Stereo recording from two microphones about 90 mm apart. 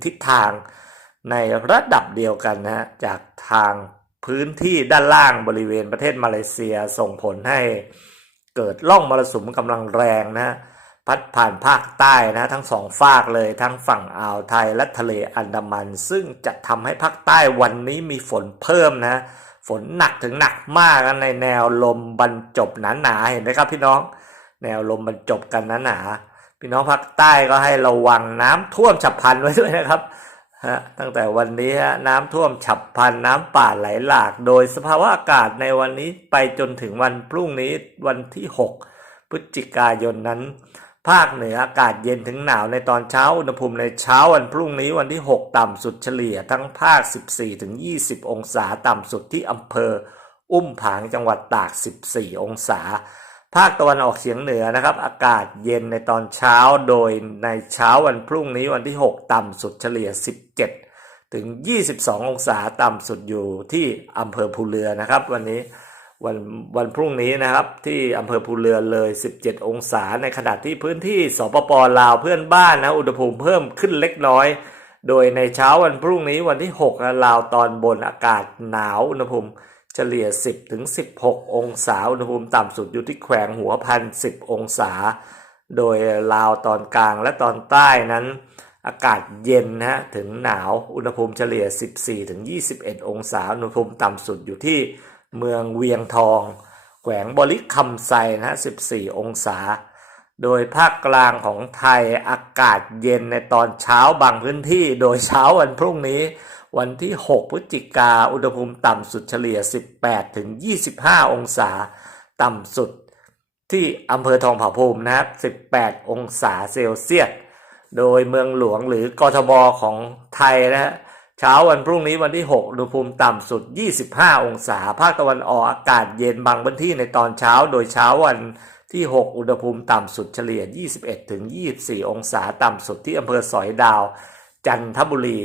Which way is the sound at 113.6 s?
40° right (ahead or behind).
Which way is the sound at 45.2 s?
40° right (ahead or behind).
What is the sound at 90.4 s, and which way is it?
Speech, 30° right (ahead or behind).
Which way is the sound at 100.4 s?
30° right (ahead or behind).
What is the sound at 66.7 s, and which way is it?
Speech, 25° right (ahead or behind).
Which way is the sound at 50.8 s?
40° right (ahead or behind).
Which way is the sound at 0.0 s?
40° right (ahead or behind).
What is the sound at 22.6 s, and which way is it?
Speech, 40° right (ahead or behind).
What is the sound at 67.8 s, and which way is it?
Speech, 30° right (ahead or behind).